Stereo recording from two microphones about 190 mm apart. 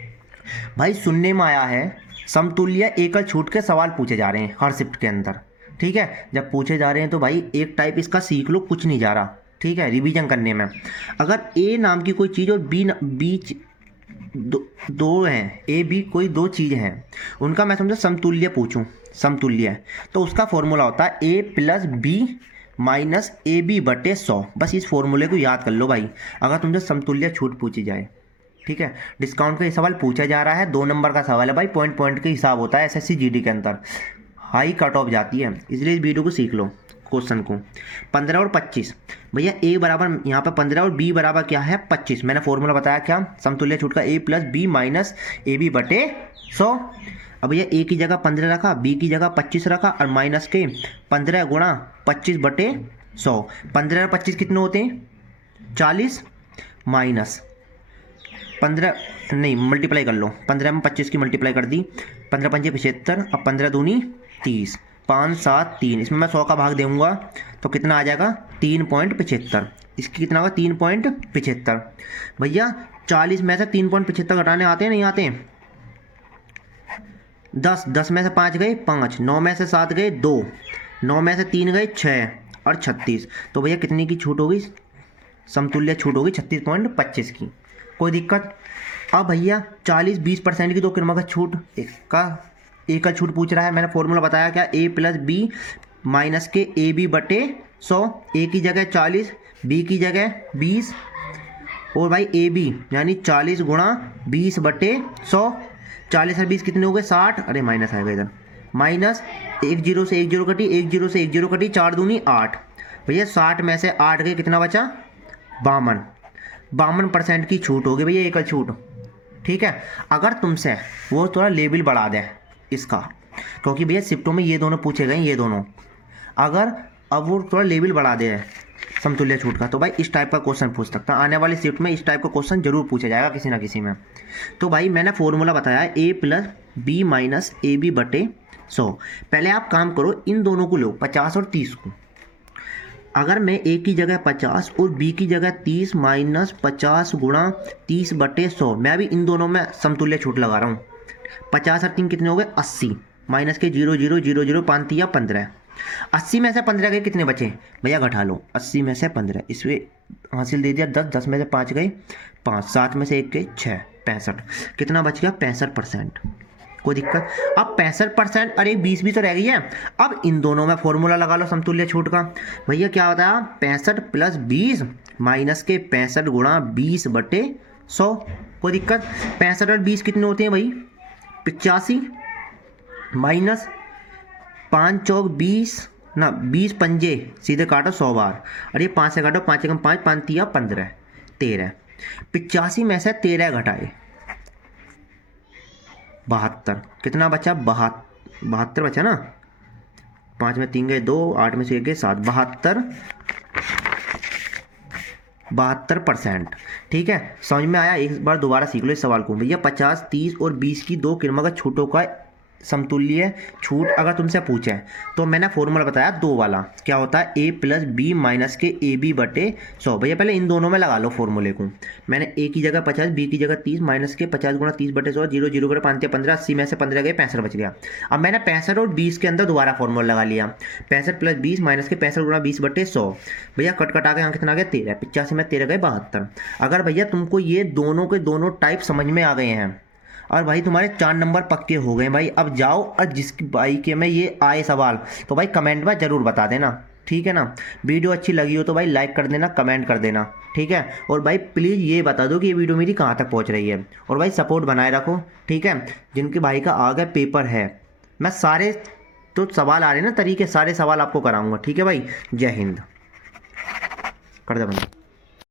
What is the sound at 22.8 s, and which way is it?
Speech, 75° right (ahead or behind).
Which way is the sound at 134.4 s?
70° right (ahead or behind).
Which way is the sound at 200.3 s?
55° right (ahead or behind).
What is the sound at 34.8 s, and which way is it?
Speech, 50° right (ahead or behind).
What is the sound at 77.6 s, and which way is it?
A man's voice, 70° right (ahead or behind).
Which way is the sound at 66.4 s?
70° right (ahead or behind).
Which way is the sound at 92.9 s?
60° right (ahead or behind).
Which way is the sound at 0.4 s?
75° right (ahead or behind).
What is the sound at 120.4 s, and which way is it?
Speech, 75° right (ahead or behind).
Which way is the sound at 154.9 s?
75° right (ahead or behind).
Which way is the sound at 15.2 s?
70° right (ahead or behind).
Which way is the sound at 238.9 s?
50° right (ahead or behind).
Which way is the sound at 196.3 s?
60° right (ahead or behind).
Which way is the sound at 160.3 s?
55° right (ahead or behind).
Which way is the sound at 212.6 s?
50° right (ahead or behind).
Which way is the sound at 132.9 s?
55° right (ahead or behind).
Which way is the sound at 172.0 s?
60° right (ahead or behind).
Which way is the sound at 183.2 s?
55° right (ahead or behind).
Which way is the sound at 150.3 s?
55° right (ahead or behind).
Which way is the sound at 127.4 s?
60° right (ahead or behind).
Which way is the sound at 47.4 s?
75° right (ahead or behind).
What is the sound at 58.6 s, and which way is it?
Speech, 65° right (ahead or behind).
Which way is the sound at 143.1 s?
65° right (ahead or behind).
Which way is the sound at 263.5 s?
5° right (ahead or behind).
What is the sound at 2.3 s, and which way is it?
A man's voice, 70° right (ahead or behind).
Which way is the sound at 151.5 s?
70° right (ahead or behind).